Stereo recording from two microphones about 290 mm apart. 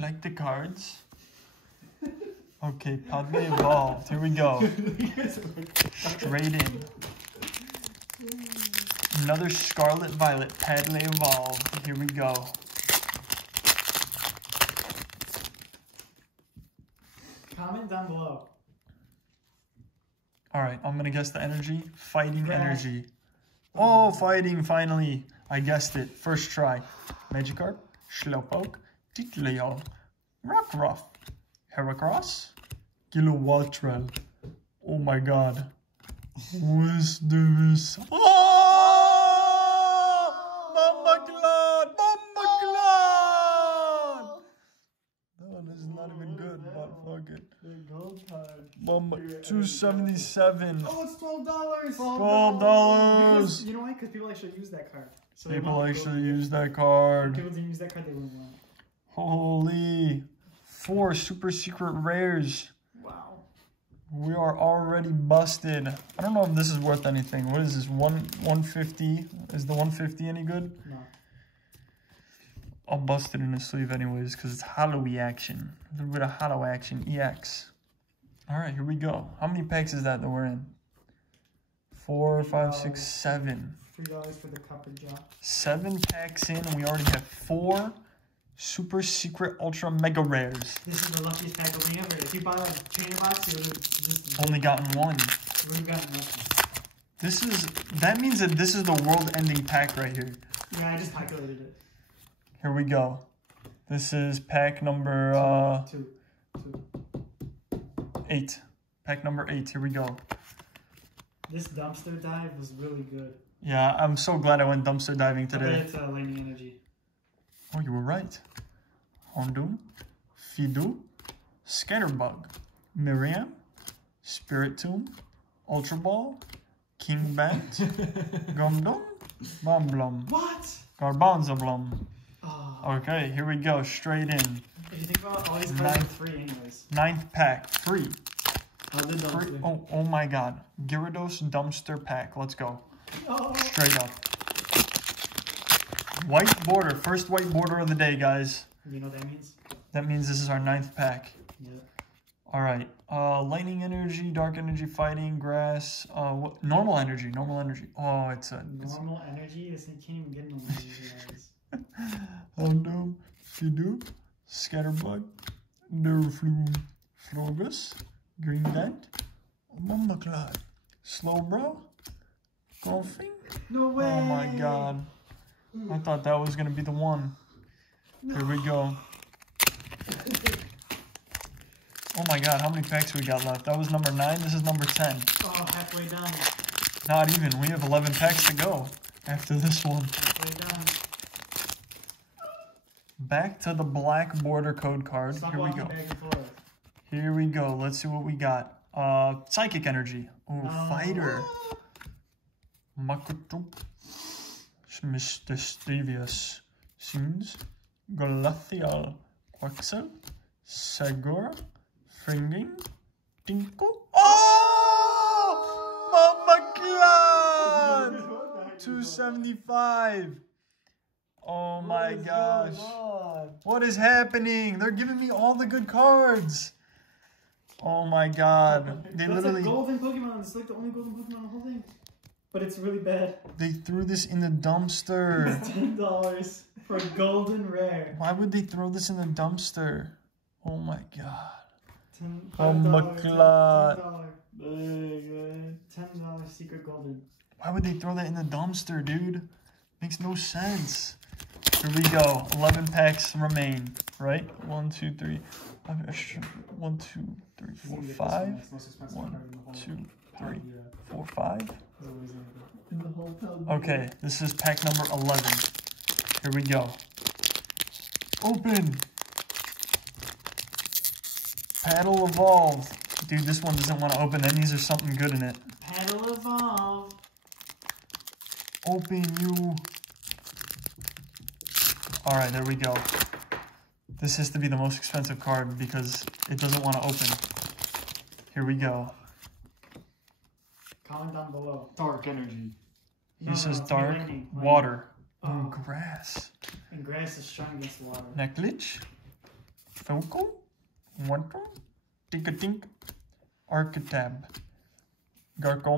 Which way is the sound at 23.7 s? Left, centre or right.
Centre.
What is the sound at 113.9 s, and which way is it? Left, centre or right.
Speech, centre.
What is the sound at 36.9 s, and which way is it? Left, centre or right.
Female singing, centre.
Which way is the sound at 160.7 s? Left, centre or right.
Centre.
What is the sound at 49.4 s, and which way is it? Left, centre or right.
Speech, right.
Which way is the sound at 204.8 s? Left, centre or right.
Centre.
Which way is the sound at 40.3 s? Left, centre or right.
Centre.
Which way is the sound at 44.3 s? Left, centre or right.
Centre.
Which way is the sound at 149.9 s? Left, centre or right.
Centre.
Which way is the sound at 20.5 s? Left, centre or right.
Centre.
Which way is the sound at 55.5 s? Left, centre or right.
Centre.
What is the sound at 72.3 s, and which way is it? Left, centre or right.
Speech, centre.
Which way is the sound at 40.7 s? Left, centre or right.
Centre.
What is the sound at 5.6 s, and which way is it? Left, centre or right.
Speech, centre.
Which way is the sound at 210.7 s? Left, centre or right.
Centre.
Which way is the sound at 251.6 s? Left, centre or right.
Centre.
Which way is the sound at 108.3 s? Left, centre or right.
Centre.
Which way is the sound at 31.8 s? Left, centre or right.
Centre.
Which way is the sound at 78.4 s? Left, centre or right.
Centre.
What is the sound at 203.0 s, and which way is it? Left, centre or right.
Speech, centre.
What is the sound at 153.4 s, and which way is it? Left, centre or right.
Speech, centre.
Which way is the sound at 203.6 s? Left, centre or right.
Centre.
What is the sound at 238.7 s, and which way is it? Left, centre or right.
Speech, centre.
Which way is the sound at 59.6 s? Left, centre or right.
Centre.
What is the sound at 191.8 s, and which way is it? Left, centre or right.
Fowl, right.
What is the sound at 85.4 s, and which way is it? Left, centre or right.
Speech, centre.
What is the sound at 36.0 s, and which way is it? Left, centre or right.
Computer keyboard, centre.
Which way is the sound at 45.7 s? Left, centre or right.
Centre.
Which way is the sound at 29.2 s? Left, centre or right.
Centre.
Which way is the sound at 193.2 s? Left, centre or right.
Centre.